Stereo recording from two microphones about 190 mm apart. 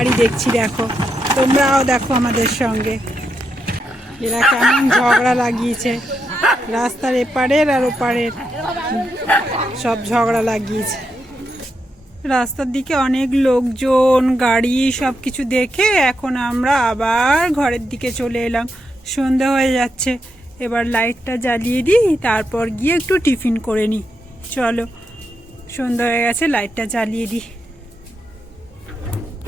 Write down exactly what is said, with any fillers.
বাড়ি দেখছি, দেখো তোমরাও দেখো আমাদের সঙ্গে এরা কেমন ঝগড়া লাগিয়েছে, রাস্তার এপারের আর ওপারের সব ঝগড়া লাগিয়েছে। রাস্তার দিকে অনেক লোকজন, গাড়ি সব কিছু দেখে এখন আমরা আবার ঘরের দিকে চলে এলাম। সন্ধ্যা হয়ে যাচ্ছে, এবার লাইটটা জ্বালিয়ে দিই, তারপর গিয়ে একটু টিফিন করে নিই। চলো, সন্ধ্যা হয়ে গেছে, লাইটটা জ্বালিয়ে দিই।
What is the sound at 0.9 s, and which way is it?
Keys jangling, 25° right (ahead or behind).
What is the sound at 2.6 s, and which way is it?
Speech, 5° right (ahead or behind).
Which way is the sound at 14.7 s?
5° left (ahead or behind).